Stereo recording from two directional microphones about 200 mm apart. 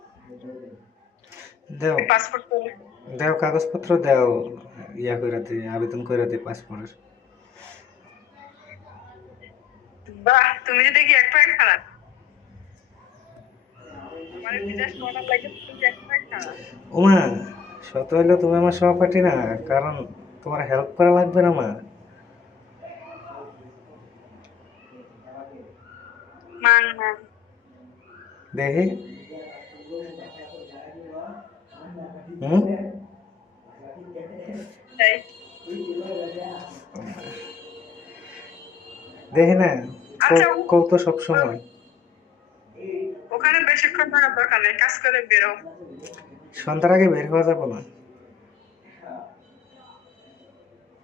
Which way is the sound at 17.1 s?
15° right (ahead or behind).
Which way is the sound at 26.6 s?
45° left (ahead or behind).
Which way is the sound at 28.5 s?
10° right (ahead or behind).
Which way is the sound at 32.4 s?
10° right (ahead or behind).